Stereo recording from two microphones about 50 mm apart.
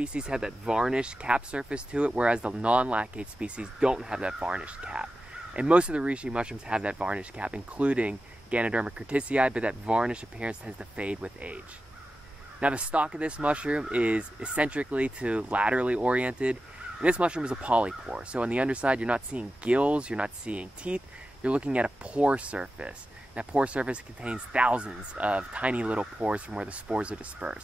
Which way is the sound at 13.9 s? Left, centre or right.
Right.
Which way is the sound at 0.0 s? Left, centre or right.
Centre.